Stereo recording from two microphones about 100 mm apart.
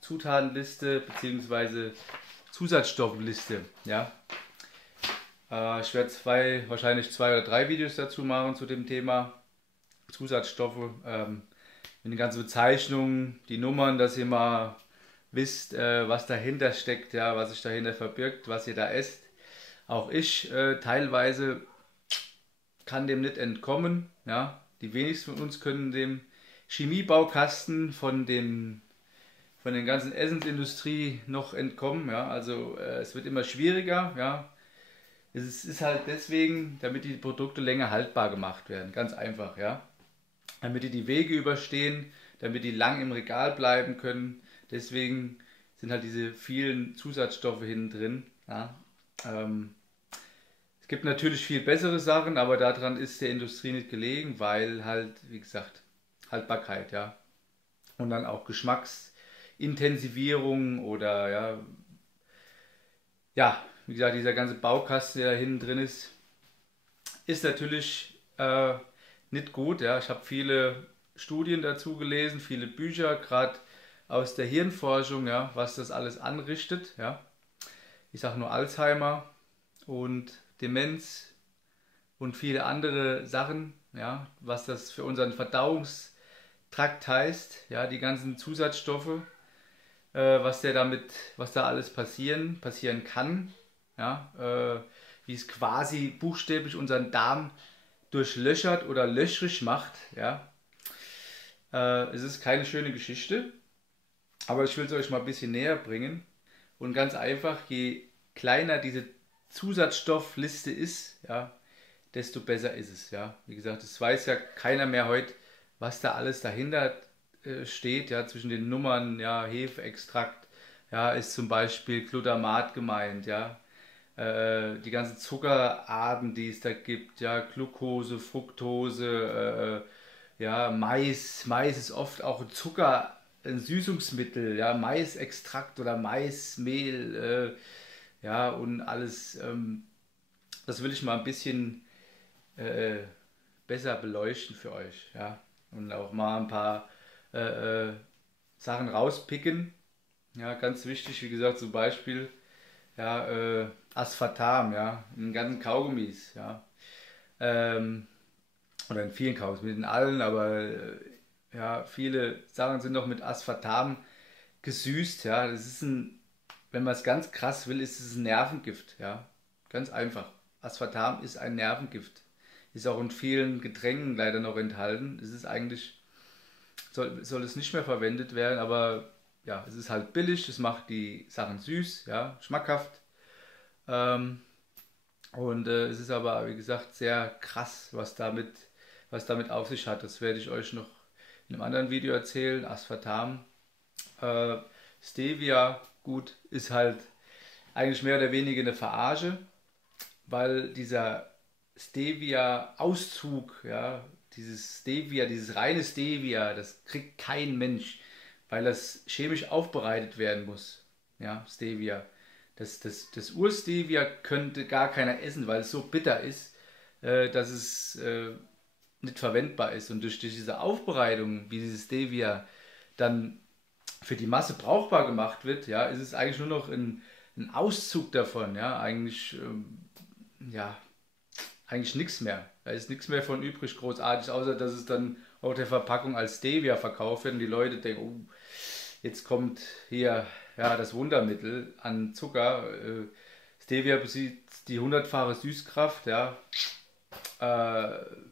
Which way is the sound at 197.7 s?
Centre (ahead or behind).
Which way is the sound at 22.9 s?
5° left (ahead or behind).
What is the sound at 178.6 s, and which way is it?
Speech, 30° left (ahead or behind).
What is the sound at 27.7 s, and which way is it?
Speech, 15° left (ahead or behind).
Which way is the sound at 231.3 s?
10° left (ahead or behind).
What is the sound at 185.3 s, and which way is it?
Speech, 10° left (ahead or behind).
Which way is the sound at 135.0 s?
5° left (ahead or behind).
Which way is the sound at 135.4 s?
5° left (ahead or behind).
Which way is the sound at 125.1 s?
Centre (ahead or behind).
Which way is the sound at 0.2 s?
15° right (ahead or behind).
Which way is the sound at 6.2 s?
10° left (ahead or behind).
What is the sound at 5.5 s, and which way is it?
Speech, centre (ahead or behind).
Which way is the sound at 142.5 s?
25° left (ahead or behind).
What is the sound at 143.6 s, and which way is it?
Speech, 5° left (ahead or behind).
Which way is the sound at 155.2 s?
Centre (ahead or behind).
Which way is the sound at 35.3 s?
10° left (ahead or behind).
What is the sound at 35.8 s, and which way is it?
Speech, 5° right (ahead or behind).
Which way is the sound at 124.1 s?
15° left (ahead or behind).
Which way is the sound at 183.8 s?
Centre (ahead or behind).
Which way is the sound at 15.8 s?
15° left (ahead or behind).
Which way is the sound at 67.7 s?
Centre (ahead or behind).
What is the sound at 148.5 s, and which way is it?
Speech, 10° left (ahead or behind).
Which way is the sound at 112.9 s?
Centre (ahead or behind).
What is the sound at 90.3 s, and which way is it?
Speech, 5° right (ahead or behind).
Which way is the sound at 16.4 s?
Centre (ahead or behind).